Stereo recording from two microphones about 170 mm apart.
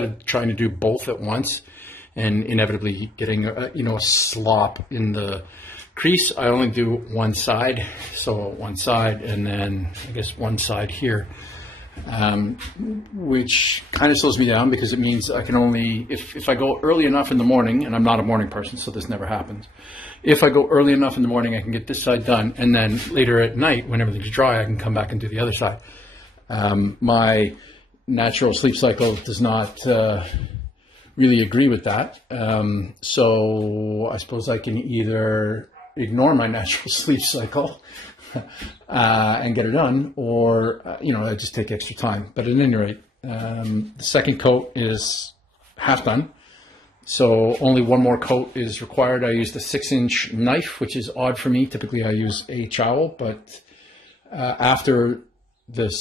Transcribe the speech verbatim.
trying to do both at once and inevitably getting a, you know, a slop in the crease. I only do one side, so one side and then I guess one side here, um, which kind of slows me down because it means I can only, if, if I go early enough in the morning, and I'm not a morning person, so this never happens. If I go early enough in the morning, I can get this side done, and then later at night, when everything's dry, I can come back and do the other side. Um, my natural sleep cycle does not uh, really agree with that. Um, so I suppose I can either ignore my natural sleep cycle uh, and get it done, or, uh, you know, I just take extra time. But at any rate, um, the second coat is half done. So only one more coat is required. I used a six inch knife, which is odd for me. Typically I use a trowel, but uh, after this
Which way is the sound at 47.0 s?
15° left (ahead or behind).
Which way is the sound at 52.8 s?
40° left (ahead or behind).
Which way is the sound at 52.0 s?
25° left (ahead or behind).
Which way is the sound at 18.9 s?
Centre (ahead or behind).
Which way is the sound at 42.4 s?
40° left (ahead or behind).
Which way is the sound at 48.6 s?
25° left (ahead or behind).